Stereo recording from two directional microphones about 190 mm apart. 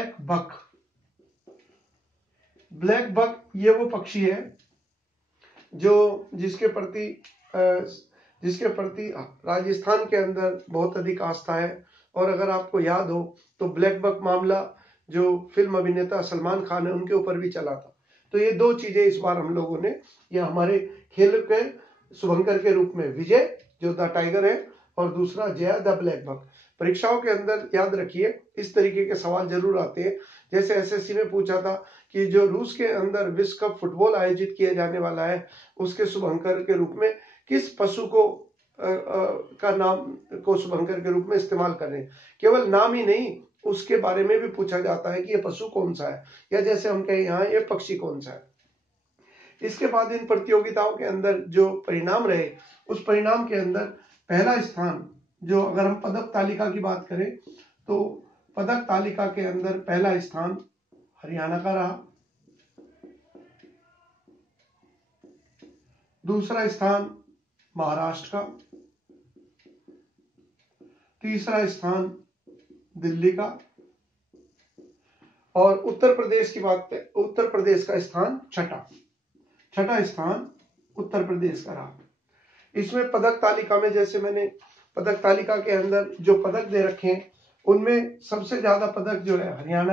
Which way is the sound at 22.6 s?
10° right (ahead or behind).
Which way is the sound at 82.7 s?
10° right (ahead or behind).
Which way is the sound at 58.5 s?
10° right (ahead or behind).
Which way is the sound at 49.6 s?
10° right (ahead or behind).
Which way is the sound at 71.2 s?
5° right (ahead or behind).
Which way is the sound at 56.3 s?
10° right (ahead or behind).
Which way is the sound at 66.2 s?
5° right (ahead or behind).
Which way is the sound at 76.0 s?
20° right (ahead or behind).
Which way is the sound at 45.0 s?
10° right (ahead or behind).